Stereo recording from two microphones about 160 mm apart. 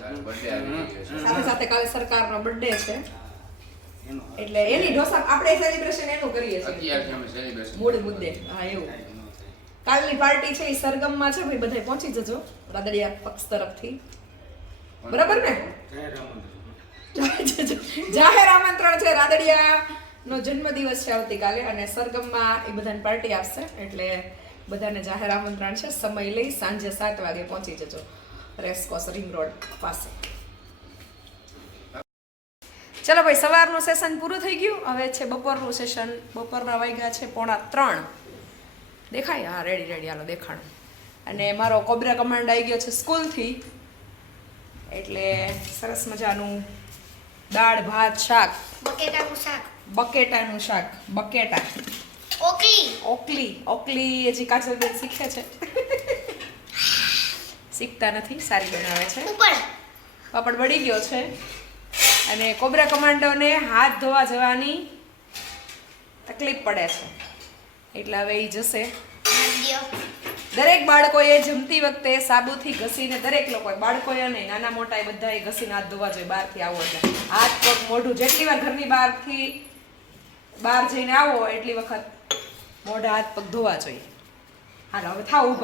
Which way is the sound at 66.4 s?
15° left (ahead or behind).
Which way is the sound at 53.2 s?
20° left (ahead or behind).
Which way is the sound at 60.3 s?
20° left (ahead or behind).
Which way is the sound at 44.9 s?
25° left (ahead or behind).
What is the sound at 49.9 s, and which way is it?
Speech, 20° left (ahead or behind).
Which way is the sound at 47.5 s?
20° left (ahead or behind).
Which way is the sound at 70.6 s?
20° left (ahead or behind).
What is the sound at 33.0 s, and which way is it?
A woman's voice, 5° left (ahead or behind).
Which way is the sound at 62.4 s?
20° left (ahead or behind).